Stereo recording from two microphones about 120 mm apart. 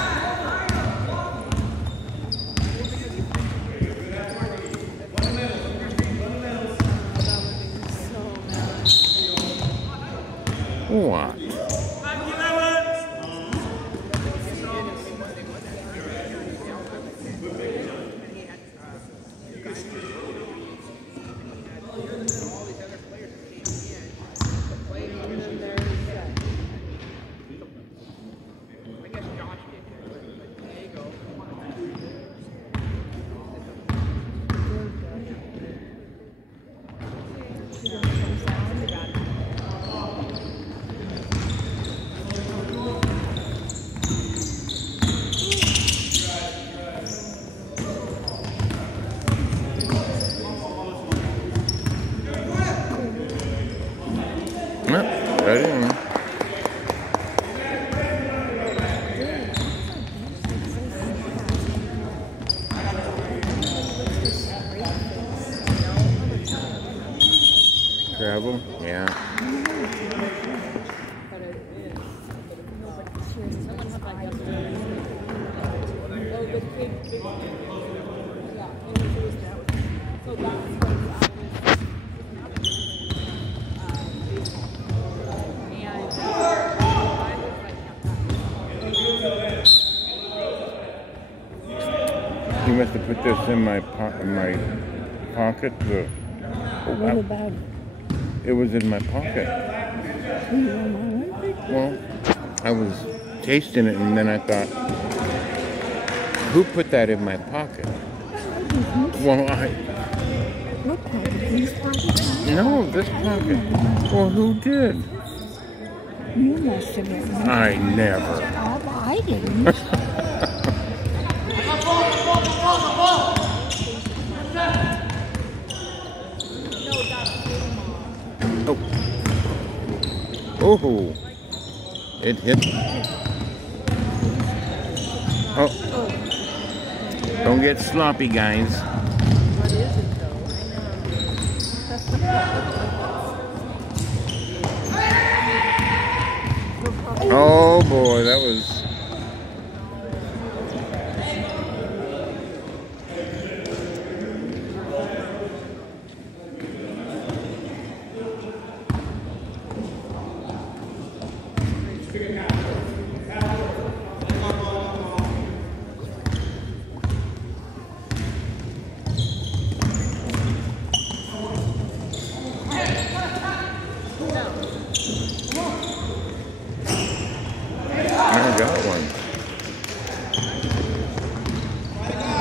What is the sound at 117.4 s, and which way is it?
Speech, 10° right (ahead or behind).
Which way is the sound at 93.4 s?
15° left (ahead or behind).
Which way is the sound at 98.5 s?
20° left (ahead or behind).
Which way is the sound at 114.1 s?
25° right (ahead or behind).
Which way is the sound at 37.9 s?
Centre (ahead or behind).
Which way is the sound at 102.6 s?
15° left (ahead or behind).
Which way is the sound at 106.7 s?
5° left (ahead or behind).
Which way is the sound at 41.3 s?
10° right (ahead or behind).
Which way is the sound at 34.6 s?
Centre (ahead or behind).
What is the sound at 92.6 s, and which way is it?
Speech, centre (ahead or behind).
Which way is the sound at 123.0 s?
Centre (ahead or behind).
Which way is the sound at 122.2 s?
Centre (ahead or behind).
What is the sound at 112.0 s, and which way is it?
Speech, centre (ahead or behind).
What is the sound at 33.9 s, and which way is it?
Trickle, 10° right (ahead or behind).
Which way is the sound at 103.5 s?
10° right (ahead or behind).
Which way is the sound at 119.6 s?
5° left (ahead or behind).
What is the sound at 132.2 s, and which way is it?
Speech, 35° right (ahead or behind).